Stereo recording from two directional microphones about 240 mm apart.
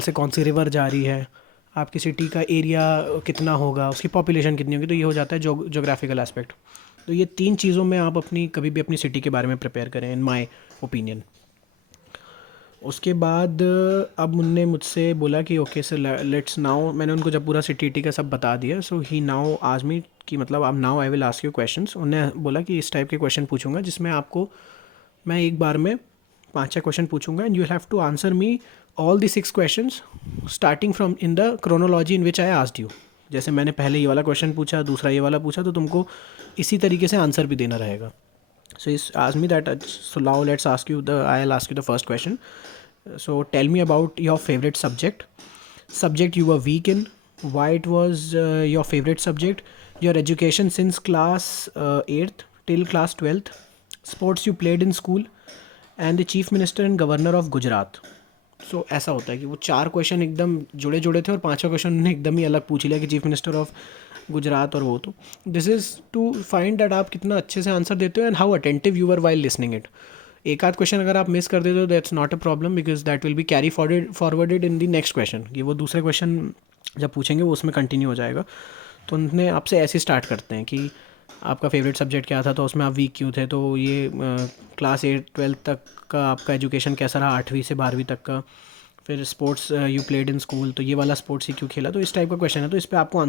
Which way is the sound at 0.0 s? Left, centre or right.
Left.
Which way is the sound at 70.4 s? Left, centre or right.
Left.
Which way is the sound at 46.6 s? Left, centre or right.
Left.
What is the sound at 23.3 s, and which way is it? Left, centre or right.
Speech, left.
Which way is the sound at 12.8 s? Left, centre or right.
Left.